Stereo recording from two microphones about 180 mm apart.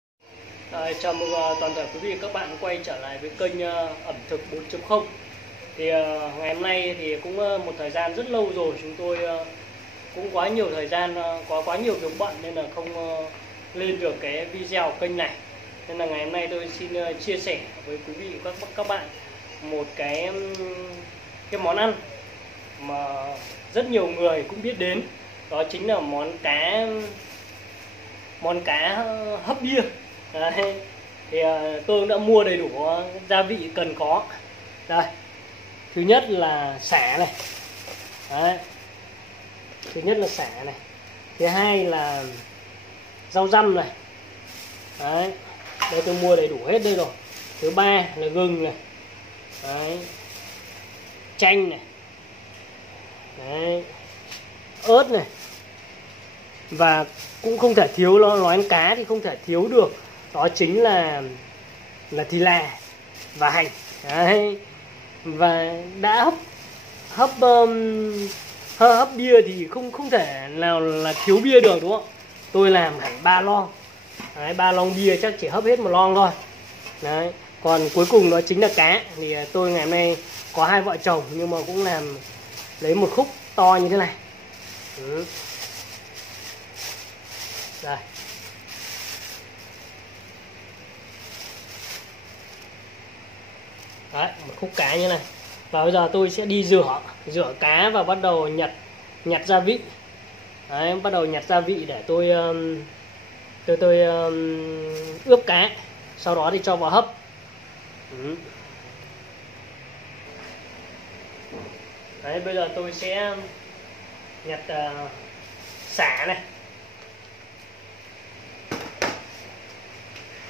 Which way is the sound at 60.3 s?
15° left (ahead or behind).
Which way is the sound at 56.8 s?
15° left (ahead or behind).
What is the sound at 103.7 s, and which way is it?
Speech, 20° left (ahead or behind).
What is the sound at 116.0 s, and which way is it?
Speech, 10° left (ahead or behind).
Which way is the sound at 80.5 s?
15° left (ahead or behind).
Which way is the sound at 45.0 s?
25° left (ahead or behind).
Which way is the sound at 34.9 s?
15° left (ahead or behind).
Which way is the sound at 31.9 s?
10° left (ahead or behind).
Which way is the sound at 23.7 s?
5° left (ahead or behind).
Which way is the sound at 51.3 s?
30° left (ahead or behind).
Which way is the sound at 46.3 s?
30° left (ahead or behind).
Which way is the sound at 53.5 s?
25° left (ahead or behind).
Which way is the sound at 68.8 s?
10° left (ahead or behind).